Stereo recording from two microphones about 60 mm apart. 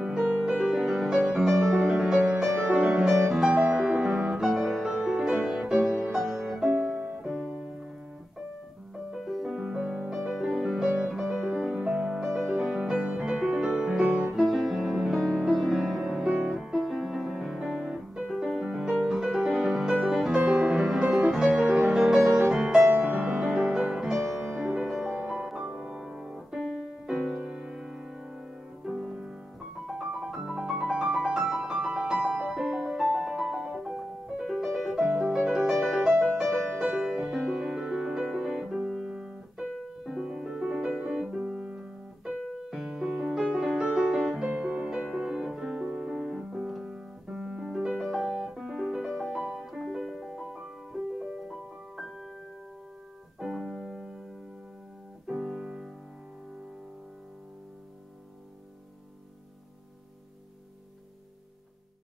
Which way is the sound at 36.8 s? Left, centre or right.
Centre.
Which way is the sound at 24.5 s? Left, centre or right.
Centre.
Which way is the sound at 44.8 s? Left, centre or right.
Centre.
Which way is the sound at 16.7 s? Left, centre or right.
Centre.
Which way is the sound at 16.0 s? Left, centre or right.
Centre.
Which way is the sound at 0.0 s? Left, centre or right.
Centre.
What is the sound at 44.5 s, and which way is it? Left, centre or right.
Music, centre.